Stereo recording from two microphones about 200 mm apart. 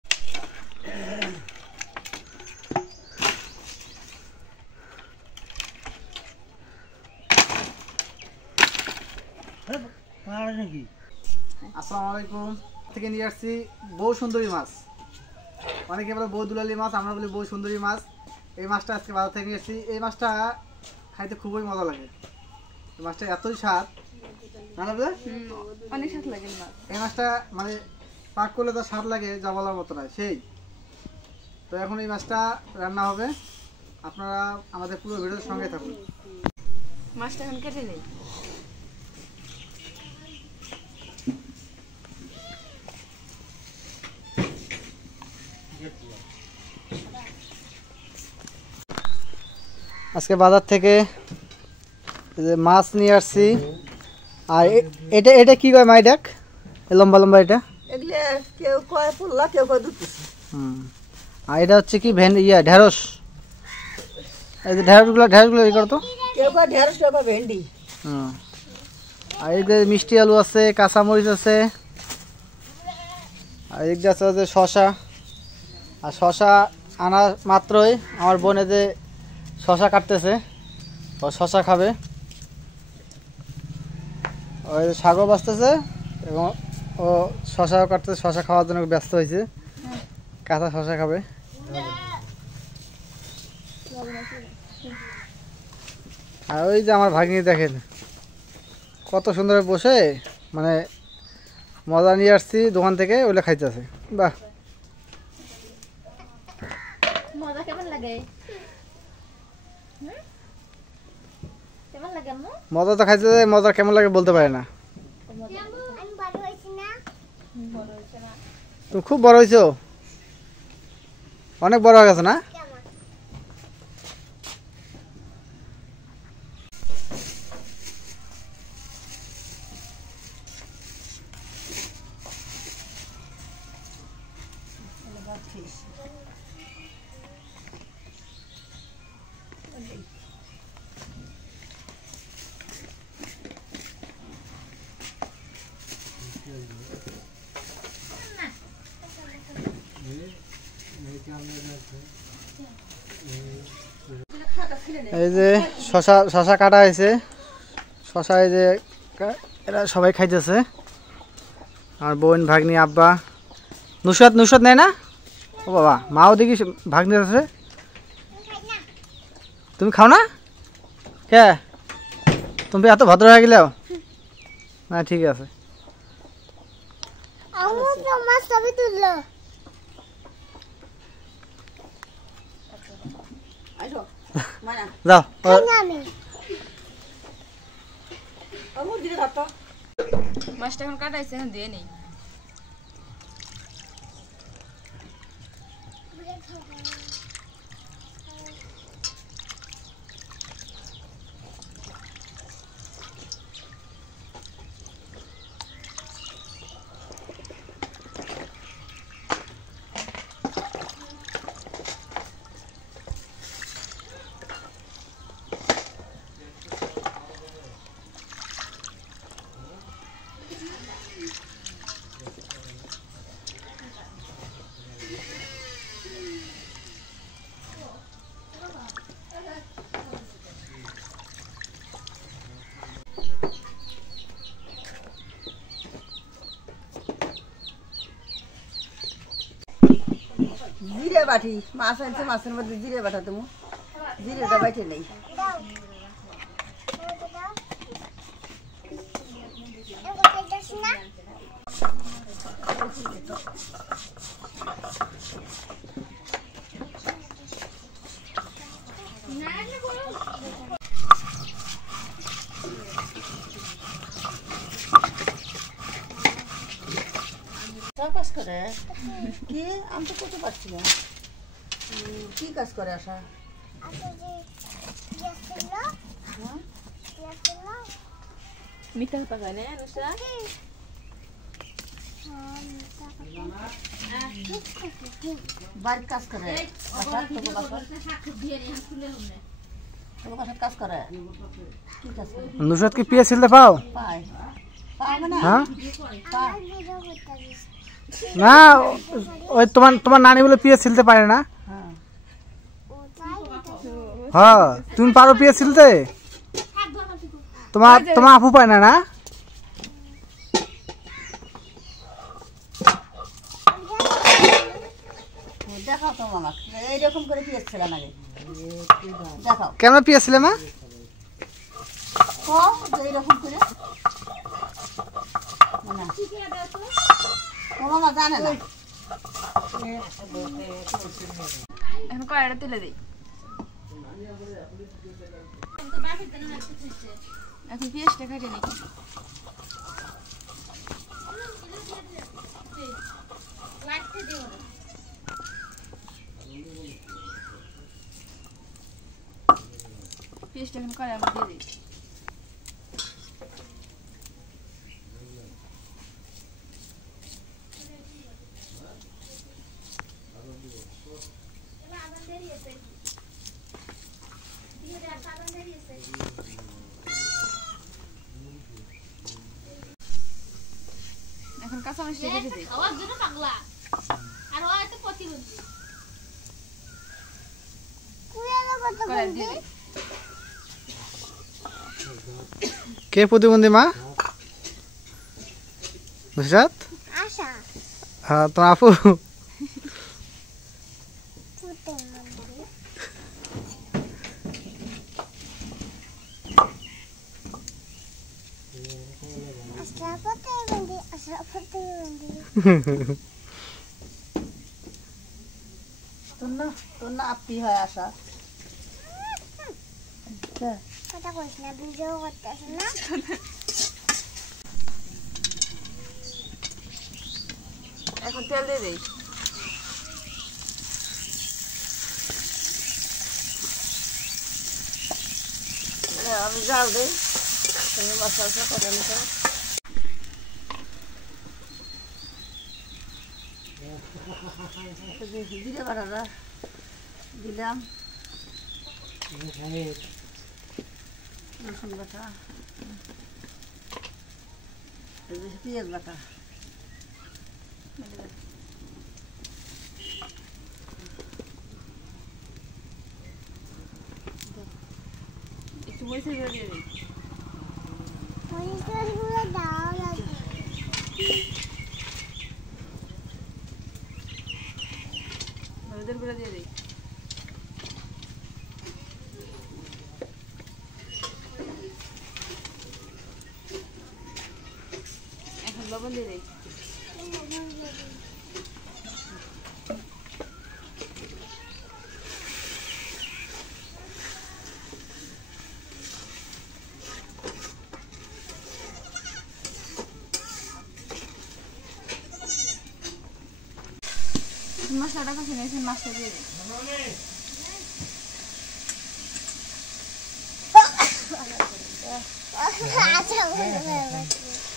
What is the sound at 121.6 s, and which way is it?
Speech, centre (ahead or behind).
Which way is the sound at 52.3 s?
5° left (ahead or behind).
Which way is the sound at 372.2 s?
40° right (ahead or behind).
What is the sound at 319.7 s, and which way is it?
Speech, 5° left (ahead or behind).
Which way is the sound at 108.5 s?
Centre (ahead or behind).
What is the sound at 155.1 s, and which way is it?
Speech, centre (ahead or behind).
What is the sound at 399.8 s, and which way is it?
Children playing, 10° right (ahead or behind).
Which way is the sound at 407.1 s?
15° left (ahead or behind).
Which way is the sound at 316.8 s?
35° right (ahead or behind).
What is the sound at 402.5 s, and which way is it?
Speech, centre (ahead or behind).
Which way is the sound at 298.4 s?
5° left (ahead or behind).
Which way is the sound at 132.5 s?
50° right (ahead or behind).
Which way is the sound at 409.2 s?
10° right (ahead or behind).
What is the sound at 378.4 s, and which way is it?
Meow, 15° right (ahead or behind).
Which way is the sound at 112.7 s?
Centre (ahead or behind).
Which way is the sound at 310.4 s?
15° right (ahead or behind).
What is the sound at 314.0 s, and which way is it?
Dishes, 10° left (ahead or behind).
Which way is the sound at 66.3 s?
30° right (ahead or behind).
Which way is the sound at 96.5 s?
5° left (ahead or behind).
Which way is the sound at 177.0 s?
25° right (ahead or behind).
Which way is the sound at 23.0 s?
15° right (ahead or behind).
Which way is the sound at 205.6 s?
10° right (ahead or behind).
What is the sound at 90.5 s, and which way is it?
Speech, 5° left (ahead or behind).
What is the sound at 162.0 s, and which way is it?
Speech, 10° left (ahead or behind).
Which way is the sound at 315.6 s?
40° right (ahead or behind).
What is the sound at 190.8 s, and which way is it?
A woman's voice, 10° right (ahead or behind).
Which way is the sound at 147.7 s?
50° right (ahead or behind).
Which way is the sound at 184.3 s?
5° left (ahead or behind).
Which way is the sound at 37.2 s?
10° right (ahead or behind).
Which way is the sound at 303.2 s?
Centre (ahead or behind).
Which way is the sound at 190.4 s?
10° right (ahead or behind).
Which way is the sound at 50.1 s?
5° left (ahead or behind).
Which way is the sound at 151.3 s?
50° right (ahead or behind).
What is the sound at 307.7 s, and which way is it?
A woman's voice, 10° left (ahead or behind).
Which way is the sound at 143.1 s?
60° right (ahead or behind).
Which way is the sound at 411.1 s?
10° right (ahead or behind).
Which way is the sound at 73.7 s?
Centre (ahead or behind).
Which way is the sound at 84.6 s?
Centre (ahead or behind).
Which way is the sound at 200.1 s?
15° right (ahead or behind).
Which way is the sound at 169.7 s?
5° left (ahead or behind).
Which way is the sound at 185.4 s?
20° right (ahead or behind).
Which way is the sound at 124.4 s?
25° right (ahead or behind).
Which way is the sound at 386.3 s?
Centre (ahead or behind).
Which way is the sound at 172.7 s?
Centre (ahead or behind).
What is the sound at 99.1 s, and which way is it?
Speech, centre (ahead or behind).